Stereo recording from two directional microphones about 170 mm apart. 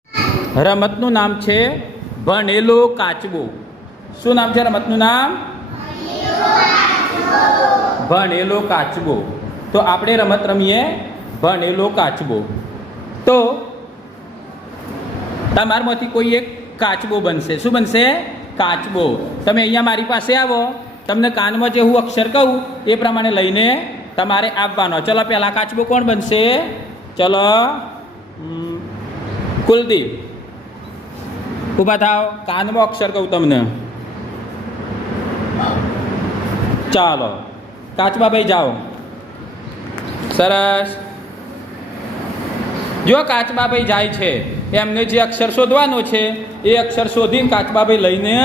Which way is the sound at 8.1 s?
20° left (ahead or behind).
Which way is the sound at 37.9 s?
35° left (ahead or behind).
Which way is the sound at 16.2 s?
25° left (ahead or behind).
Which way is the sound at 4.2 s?
25° left (ahead or behind).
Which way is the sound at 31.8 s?
45° left (ahead or behind).